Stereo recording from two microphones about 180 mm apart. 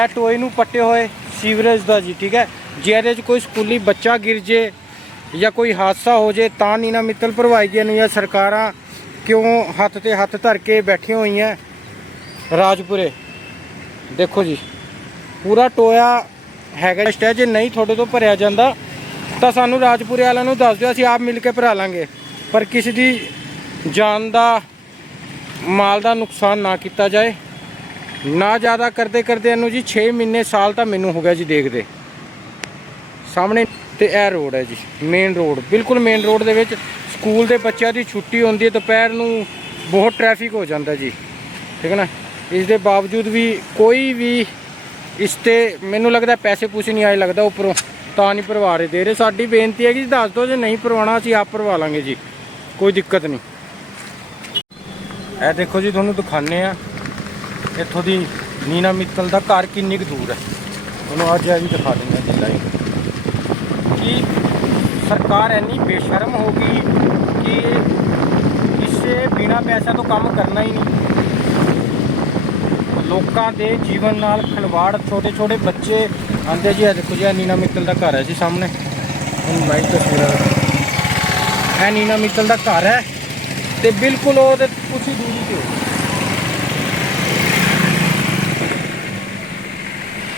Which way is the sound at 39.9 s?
10° right (ahead or behind).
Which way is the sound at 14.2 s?
Centre (ahead or behind).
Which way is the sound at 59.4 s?
5° right (ahead or behind).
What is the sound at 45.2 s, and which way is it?
Speech, centre (ahead or behind).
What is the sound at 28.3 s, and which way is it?
Speech, 5° right (ahead or behind).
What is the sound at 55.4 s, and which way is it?
Speech, 15° left (ahead or behind).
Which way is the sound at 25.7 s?
5° right (ahead or behind).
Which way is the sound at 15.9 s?
10° right (ahead or behind).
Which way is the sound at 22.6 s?
5° right (ahead or behind).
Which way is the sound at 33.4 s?
5° left (ahead or behind).